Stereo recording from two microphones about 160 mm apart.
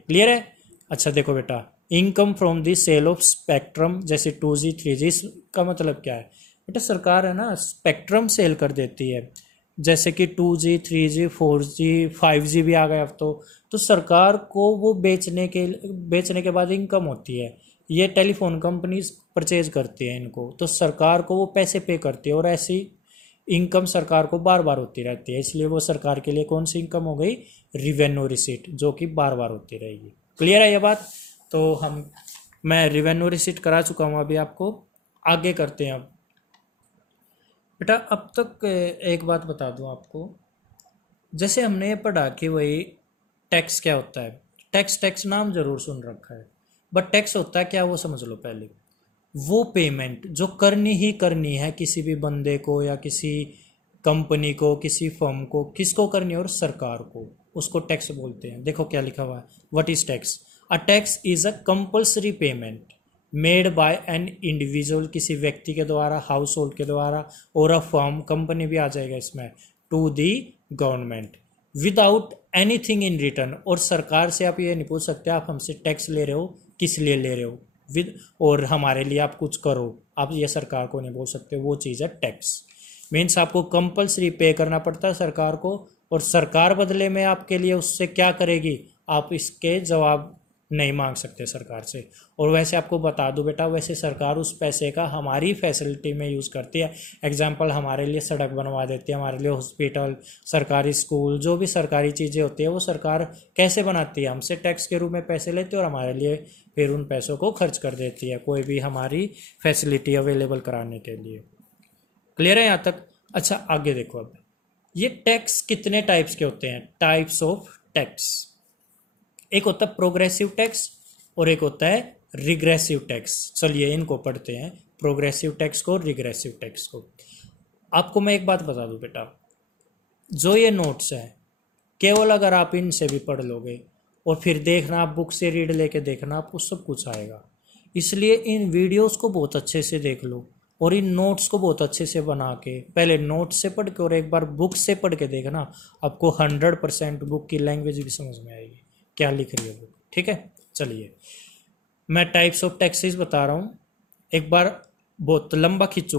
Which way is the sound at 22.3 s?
55° left (ahead or behind).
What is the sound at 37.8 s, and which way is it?
Speech, 65° left (ahead or behind).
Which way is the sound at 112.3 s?
65° left (ahead or behind).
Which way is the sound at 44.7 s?
70° left (ahead or behind).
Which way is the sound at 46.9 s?
65° left (ahead or behind).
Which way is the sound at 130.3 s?
65° left (ahead or behind).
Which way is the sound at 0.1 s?
55° left (ahead or behind).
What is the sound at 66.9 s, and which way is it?
Speech, 60° left (ahead or behind).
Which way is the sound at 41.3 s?
70° left (ahead or behind).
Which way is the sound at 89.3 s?
55° left (ahead or behind).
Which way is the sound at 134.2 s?
55° left (ahead or behind).